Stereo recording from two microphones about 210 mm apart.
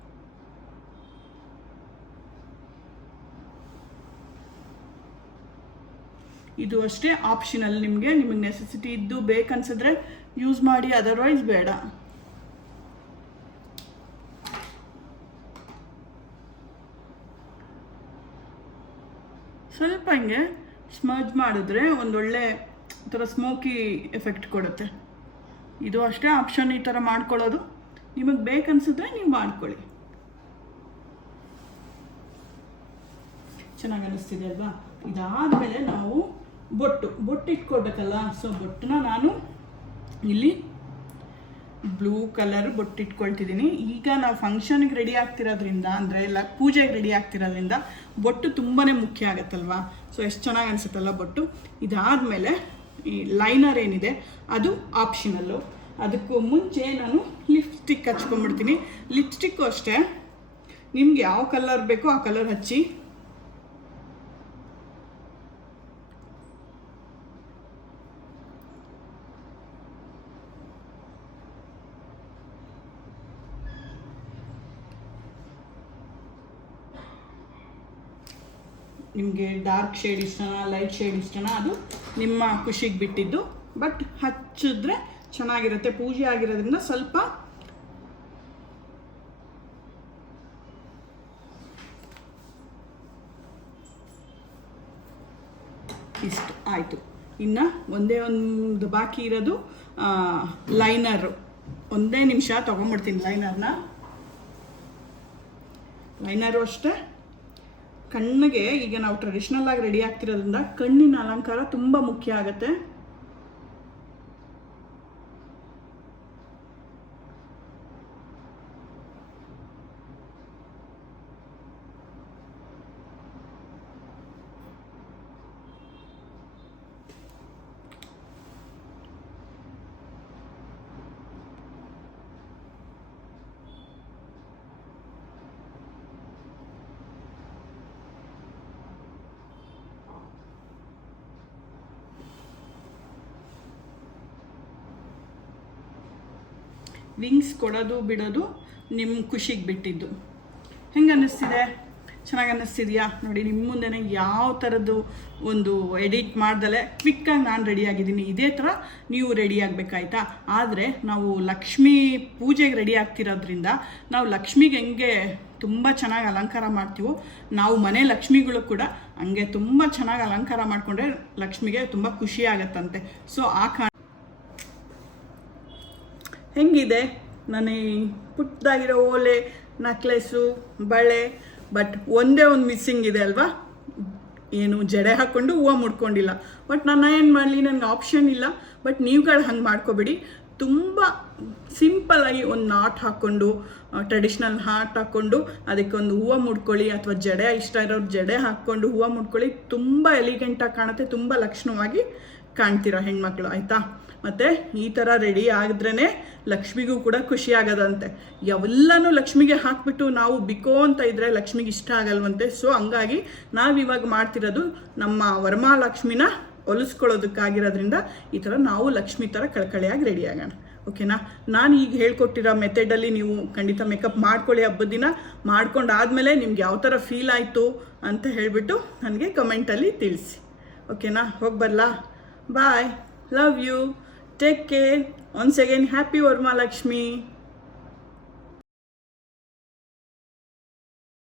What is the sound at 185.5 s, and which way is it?
Speech, 90° right.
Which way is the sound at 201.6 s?
65° right (ahead or behind).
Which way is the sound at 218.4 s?
65° right (ahead or behind).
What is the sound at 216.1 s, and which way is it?
Speech, 90° right.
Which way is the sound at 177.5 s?
5° right (ahead or behind).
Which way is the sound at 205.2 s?
Centre (ahead or behind).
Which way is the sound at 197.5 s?
90° right.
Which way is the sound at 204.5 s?
90° right.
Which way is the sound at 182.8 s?
90° right.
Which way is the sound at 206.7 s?
90° right.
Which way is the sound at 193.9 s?
90° right.